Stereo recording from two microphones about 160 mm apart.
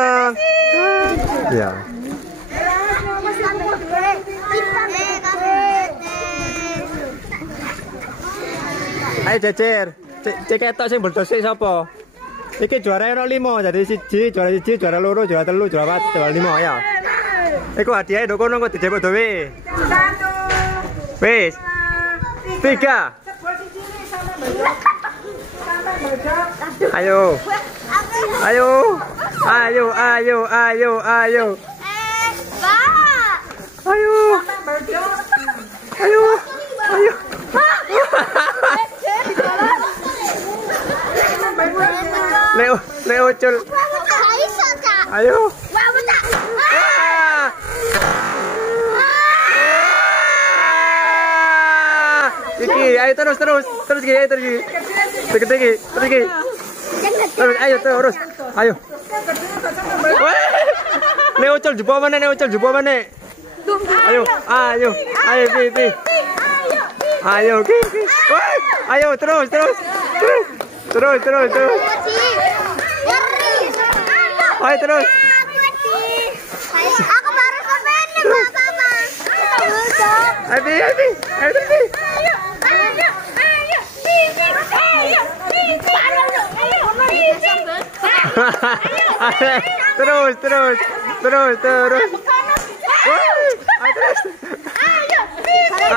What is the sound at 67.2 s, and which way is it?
Speech, 5° right (ahead or behind).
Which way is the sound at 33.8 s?
5° right (ahead or behind).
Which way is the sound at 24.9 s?
5° right (ahead or behind).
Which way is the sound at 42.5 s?
5° left (ahead or behind).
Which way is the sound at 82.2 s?
85° left.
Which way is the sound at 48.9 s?
25° right (ahead or behind).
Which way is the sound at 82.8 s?
80° left.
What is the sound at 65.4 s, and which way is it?
Speech, 15° left (ahead or behind).